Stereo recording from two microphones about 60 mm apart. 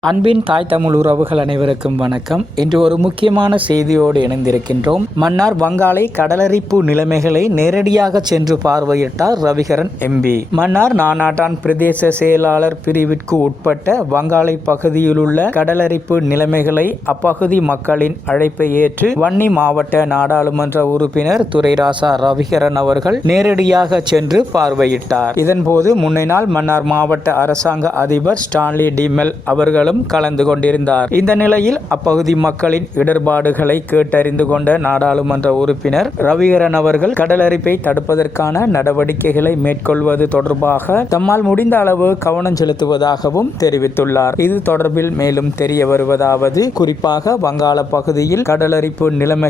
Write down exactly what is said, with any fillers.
அன்பின் தாய் தமிழ் உறவுகள் அனைவருக்கும் வணக்கம். இன்று ஒரு முக்கியமான செய்தியோடு இணைந்திருக்கின்றோம். மன்னார் வங்காளை கடலரிப்பு நிலைமைகளை நேரடியாக சென்று பார்வையிட்டார் ரவிகரன் எம்பி. மன்னார் நானாட்டான் பிரதேச செயலாளர் பிரிவிற்கு உட்பட்ட வங்காளை பகுதியிலுள்ள கடலரிப்பு நிலைமைகளை அப்பகுதி மக்களின் அழைப்பை ஏற்று வன்னி மாவட்ட நாடாளுமன்ற உறுப்பினர் துரைராசா ரவிகரன் அவர்கள் நேரடியாக சென்று பார்வையிட்டார். இதன்போது முன்னைநாள் மன்னார் மாவட்ட அரசாங்க அதிபர் ஸ்டான்லி டிமெல் அவர்களும் கலந்து கொண்டிருந்தார். இந்த நிலையில் அப்பகுதி மக்களின் இடர்பாடுகளை கேட்டறிந்து கொண்ட நாடாளுமன்ற உறுப்பினர் ரவிகரன் அவர்கள் கடலரிப்பை தடுப்பதற்கான நடவடிக்கைகளை மேற்கொள்வது தொடர்பாக தம்மால் முடிந்த அளவு கவனம் செலுத்துவதாகவும் தெரிவித்துள்ளார். இது தொடர்பில் மேலும் தெரிய வருவதாவது, குறிப்பாக வங்காள பகுதியில் கடலரிப்பு நிலைமை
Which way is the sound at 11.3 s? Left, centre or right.
Left.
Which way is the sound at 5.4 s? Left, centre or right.
Centre.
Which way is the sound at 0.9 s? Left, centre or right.
Right.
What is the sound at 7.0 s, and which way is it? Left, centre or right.
A man's voice, right.